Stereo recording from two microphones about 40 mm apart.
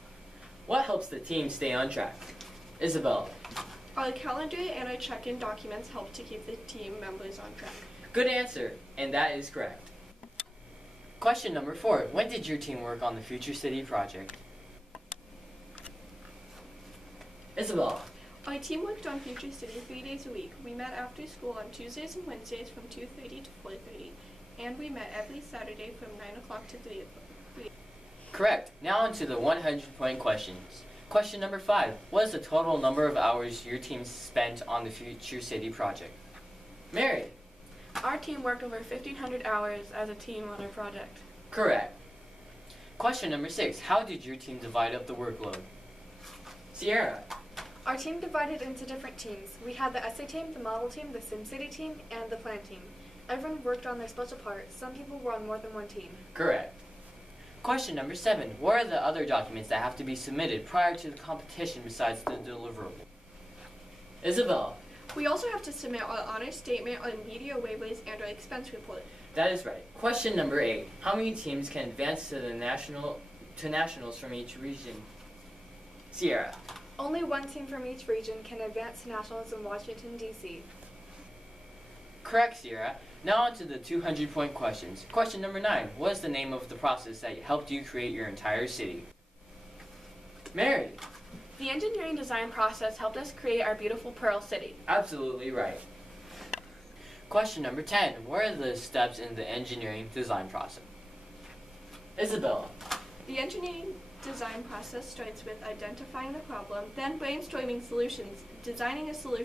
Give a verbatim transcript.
What helps the team stay on track? Isabel. Our calendar and our check-in documents help to keep the team members on track. Good answer, and that is correct. Question number four. When did your team work on the Future City project? Isabel. Our team worked on Future City three days a week. We met after school on Tuesdays and Wednesdays from two thirty to four thirty, and we met every Saturday from nine o'clock to three o'clock. Correct. Now on to the one hundred point questions. Question number five. What is the total number of hours your team spent on the Future City project? Mary. Our team worked over fifteen hundred hours as a team on our project. Correct. Question number six. How did your team divide up the workload? Sierra. Our team divided into different teams. We had the essay team, the model team, the SimCity team, and the plan team. Everyone worked on their special part. Some people were on more than one team. Correct. Question number seven. What are the other documents that have to be submitted prior to the competition besides the deliverable? Isabel. We also have to submit our honor statement, our media waivers, and our expense report. That is right. Question number eight. How many teams can advance to the national to nationals from each region? Sierra. Only one team from each region can advance to nationals in Washington, D C Correct, Sierra. Now on to the two hundred point questions. Question number nine. What is the name of the process that helped you create your entire city? Mary. The engineering design process helped us create our beautiful Pearl City. Absolutely right. Question number ten. What are the steps in the engineering design process? Isabella. The engineering design process starts with identifying the problem, then brainstorming solutions, designing a solution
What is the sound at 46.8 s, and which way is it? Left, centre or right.
Speech, centre.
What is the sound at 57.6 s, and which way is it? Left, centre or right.
Speech, centre.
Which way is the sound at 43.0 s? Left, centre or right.
Centre.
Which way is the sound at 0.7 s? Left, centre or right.
Centre.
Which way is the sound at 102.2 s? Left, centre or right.
Centre.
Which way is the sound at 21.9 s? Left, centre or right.
Centre.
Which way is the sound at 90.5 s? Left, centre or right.
Centre.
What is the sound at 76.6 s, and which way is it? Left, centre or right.
Speech, centre.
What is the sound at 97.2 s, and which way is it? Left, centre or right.
A woman's voice, centre.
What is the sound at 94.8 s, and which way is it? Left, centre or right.
A man's voice, centre.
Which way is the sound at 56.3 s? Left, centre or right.
Centre.